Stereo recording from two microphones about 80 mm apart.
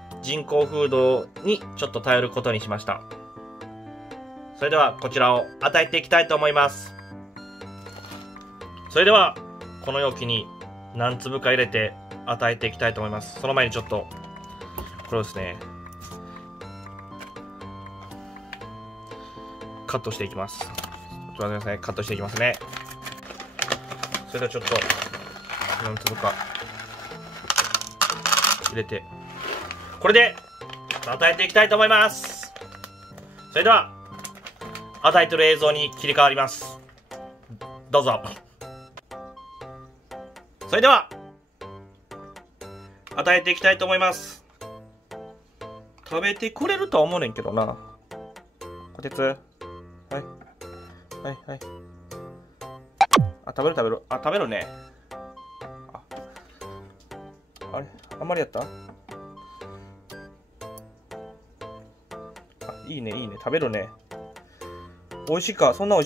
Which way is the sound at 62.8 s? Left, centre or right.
Left.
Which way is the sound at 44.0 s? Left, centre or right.
Centre.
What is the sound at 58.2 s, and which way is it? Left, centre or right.
Speech, left.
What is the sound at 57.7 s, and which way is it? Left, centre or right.
Music, left.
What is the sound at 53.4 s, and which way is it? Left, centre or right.
Speech, left.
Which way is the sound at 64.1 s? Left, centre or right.
Centre.